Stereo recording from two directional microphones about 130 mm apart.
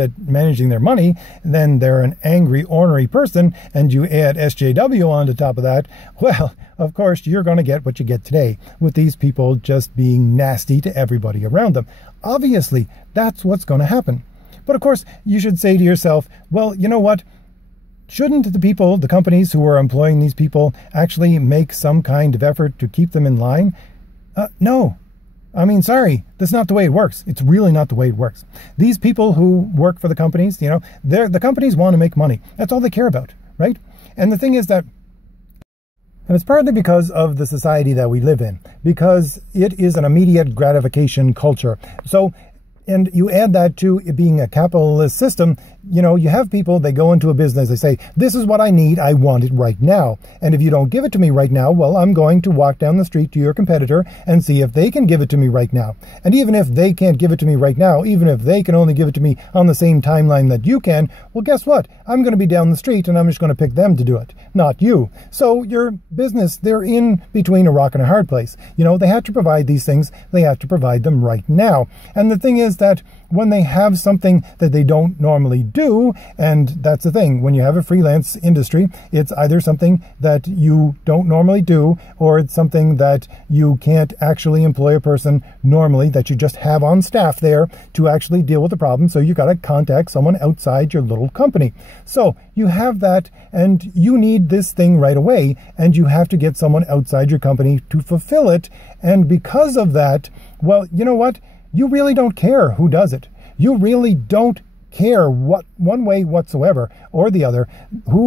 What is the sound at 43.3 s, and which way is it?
Speech, 25° left (ahead or behind).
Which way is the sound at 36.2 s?
20° left (ahead or behind).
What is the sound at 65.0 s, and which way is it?
Speech, 25° left (ahead or behind).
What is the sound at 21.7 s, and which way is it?
Speech, 60° left (ahead or behind).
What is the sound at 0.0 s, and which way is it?
Speech, 60° left (ahead or behind).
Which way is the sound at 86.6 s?
25° left (ahead or behind).